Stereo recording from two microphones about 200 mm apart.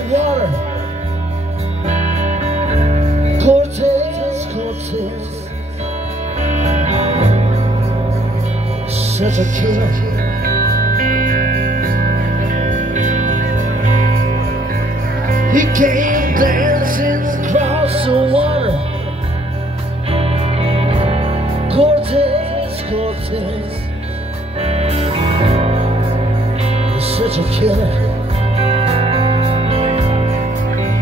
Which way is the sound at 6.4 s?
35° right (ahead or behind).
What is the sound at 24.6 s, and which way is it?
Music, 30° right (ahead or behind).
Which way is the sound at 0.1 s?
35° right (ahead or behind).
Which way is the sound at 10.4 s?
45° right (ahead or behind).